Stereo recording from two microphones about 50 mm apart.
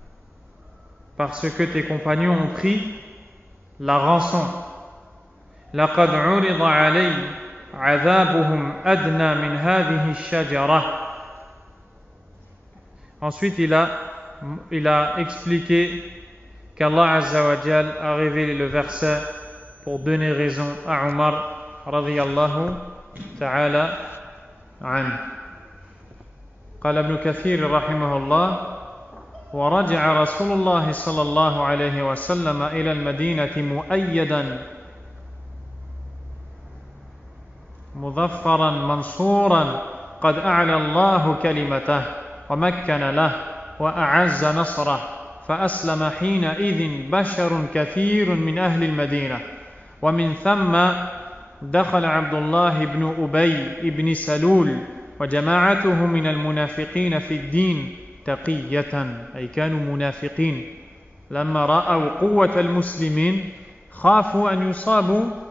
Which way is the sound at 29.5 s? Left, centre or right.
Left.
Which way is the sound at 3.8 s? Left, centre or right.
Centre.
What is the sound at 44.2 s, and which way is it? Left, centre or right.
A man's voice, left.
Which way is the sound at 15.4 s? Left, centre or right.
Centre.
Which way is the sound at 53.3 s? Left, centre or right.
Left.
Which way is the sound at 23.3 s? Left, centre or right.
Centre.